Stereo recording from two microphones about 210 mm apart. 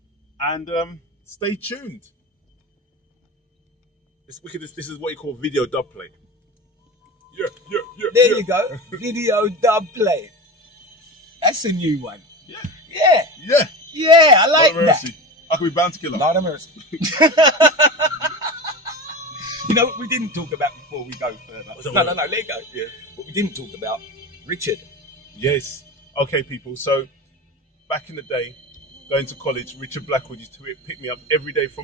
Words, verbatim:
and um, stay tuned. This, this is what you call video dub plate. Yeah, yeah, yeah. There yeah. you go. Video dub plate. That's a new one. Yeah. Yeah. Yeah. Yeah, I like Lord that. Mercy. I could be bound to kill him. Lord of mercy. You know what we didn't talk about before we go further? No, no, no, let it go. Yeah. What we didn't talk about, Richard. Yes. Okay, people. So, back in the day, going to college, Richard Blackwood used to pick me up every day from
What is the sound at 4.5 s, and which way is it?
A man's voice, 10° left (ahead or behind).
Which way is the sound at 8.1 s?
10° right (ahead or behind).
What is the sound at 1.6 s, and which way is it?
A man's voice, 10° left (ahead or behind).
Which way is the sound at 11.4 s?
20° right (ahead or behind).